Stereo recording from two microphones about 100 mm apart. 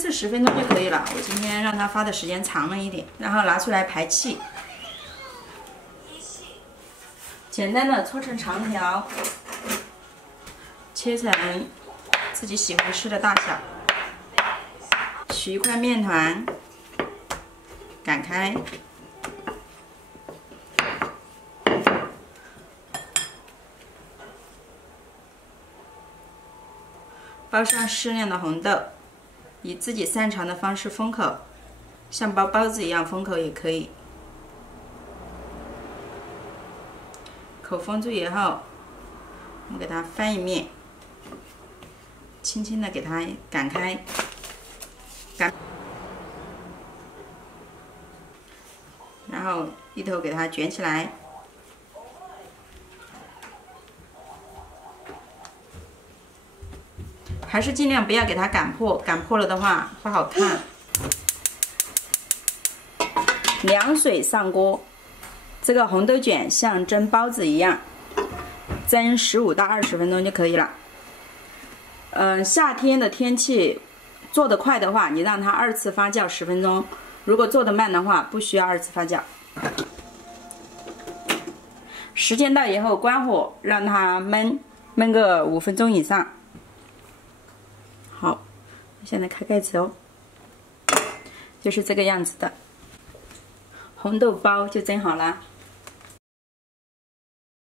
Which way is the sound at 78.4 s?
70° left (ahead or behind).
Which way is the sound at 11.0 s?
Centre (ahead or behind).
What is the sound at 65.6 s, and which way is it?
A woman's voice, 60° left (ahead or behind).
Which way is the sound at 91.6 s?
65° left (ahead or behind).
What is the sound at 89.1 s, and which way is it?
Speech, 75° left (ahead or behind).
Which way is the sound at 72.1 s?
65° left (ahead or behind).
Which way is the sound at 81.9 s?
55° left (ahead or behind).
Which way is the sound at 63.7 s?
55° left (ahead or behind).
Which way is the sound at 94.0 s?
65° left (ahead or behind).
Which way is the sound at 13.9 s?
10° right (ahead or behind).